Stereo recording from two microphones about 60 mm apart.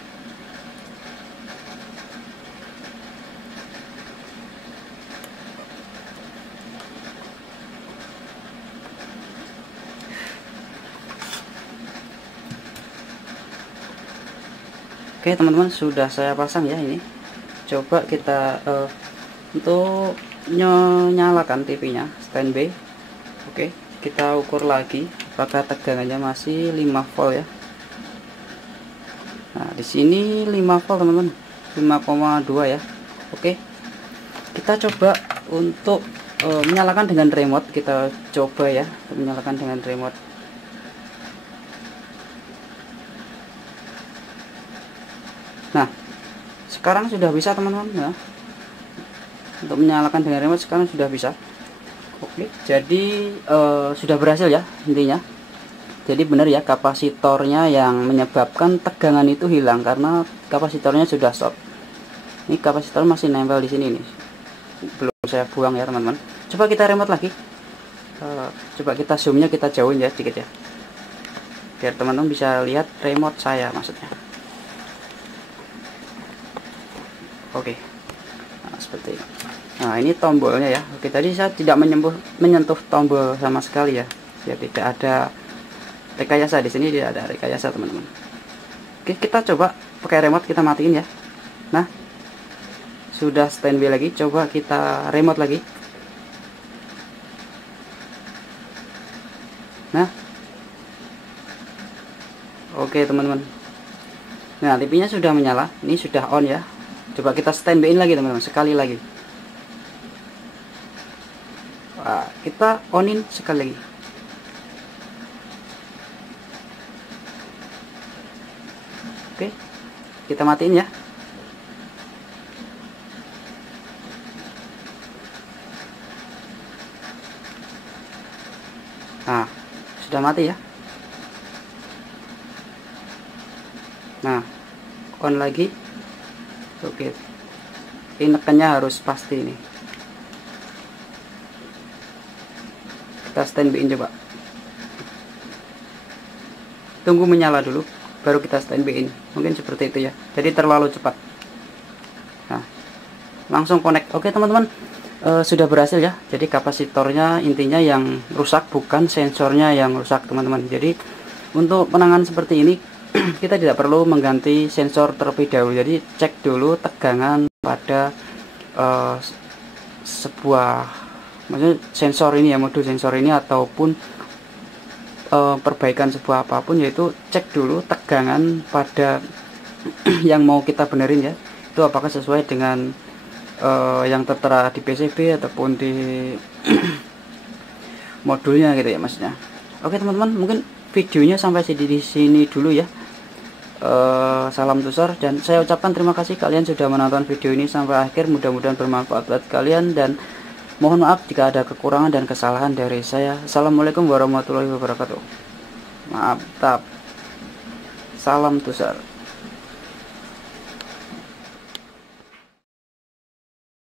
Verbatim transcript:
Oke teman-teman, sudah saya pasang ya ini. Coba kita uh, untuk nyalakan T V-nya standby. Oke, kita ukur lagi apakah tegangannya masih lima volt ya. Nah, di sini lima volt teman-teman, lima koma dua ya. Oke. Kita coba untuk uh, menyalakan dengan remote, kita coba ya, menyalakan dengan remote. Nah, sekarang sudah bisa teman-teman ya. Untuk menyalakan dengan remote sekarang sudah bisa. Oke, jadi uh, sudah berhasil ya intinya. Jadi benar ya, kapasitornya yang menyebabkan tegangan itu hilang karena kapasitornya sudah stop. Ini kapasitor masih nempel di sini nih. Belum saya buang ya teman-teman. Coba kita remote lagi. Uh, coba kita zoomnya kita jauhin ya sedikit ya. Biar teman-teman bisa lihat remote saya maksudnya. Oke, nah, seperti ini. Nah, ini tombolnya ya. Oke, tadi saya tidak menyentuh menyentuh tombol sama sekali ya. Ya, tidak ada rekayasa di sini, tidak ada rekayasa teman-teman. Oke, kita coba pakai remote, kita matiin ya. Nah, sudah standby lagi. Coba kita remote lagi. Nah, oke teman-teman. Nah, T V-nya sudah menyala. Ini sudah on ya. Coba kita standby lagi teman-teman, sekali lagi. Wah, kita onin sekali lagi. Oke, kita matiin ya. Nah, sudah mati ya. Nah, on lagi. Oke, ini nekannya harus pasti ini. Kita standby coba. Tunggu menyala dulu, baru kita standby. Mungkin seperti itu ya. Jadi terlalu cepat. Nah, langsung connect. Oke teman-teman, e, sudah berhasil ya. Jadi kapasitornya intinya yang rusak, bukan sensornya yang rusak teman-teman. Jadi untuk penanganan seperti ini kita tidak perlu mengganti sensor terlebih dahulu. Jadi cek dulu tegangan pada uh, sebuah maksudnya sensor ini ya, modul sensor ini, ataupun uh, perbaikan sebuah apapun, yaitu cek dulu tegangan pada yang mau kita benerin ya, itu apakah sesuai dengan uh, yang tertera di P C B ataupun di modulnya gitu ya maksudnya. Oke teman-teman, mungkin videonya sampai di sini dulu ya. Uh, salam tusor, dan saya ucapkan terima kasih kalian sudah menonton video ini sampai akhir. Mudah-mudahan bermanfaat buat kalian, dan mohon maaf jika ada kekurangan dan kesalahan dari saya. Assalamualaikum warahmatullahi wabarakatuh. Mantap. Salam tusor.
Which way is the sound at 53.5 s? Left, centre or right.
Centre.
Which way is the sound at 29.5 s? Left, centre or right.
Right.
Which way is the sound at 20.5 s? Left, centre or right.
Right.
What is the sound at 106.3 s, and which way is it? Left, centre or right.
Speech, centre.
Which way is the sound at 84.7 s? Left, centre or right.
Right.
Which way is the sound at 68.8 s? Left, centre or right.
Right.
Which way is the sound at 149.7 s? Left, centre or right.
Centre.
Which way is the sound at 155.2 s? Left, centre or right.
Right.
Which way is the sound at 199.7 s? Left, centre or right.
Centre.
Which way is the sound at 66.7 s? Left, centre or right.
Right.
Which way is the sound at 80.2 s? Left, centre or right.
Centre.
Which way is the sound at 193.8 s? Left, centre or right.
Centre.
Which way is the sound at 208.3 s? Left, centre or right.
Centre.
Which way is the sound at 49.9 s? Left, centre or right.
Right.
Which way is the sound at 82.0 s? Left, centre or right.
Right.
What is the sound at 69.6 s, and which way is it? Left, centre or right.
Speech, right.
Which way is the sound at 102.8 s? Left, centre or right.
Centre.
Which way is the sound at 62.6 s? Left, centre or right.
Right.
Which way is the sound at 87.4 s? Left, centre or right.
Right.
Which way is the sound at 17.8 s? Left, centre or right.
Right.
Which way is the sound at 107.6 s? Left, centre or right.
Centre.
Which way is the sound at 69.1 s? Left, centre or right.
Right.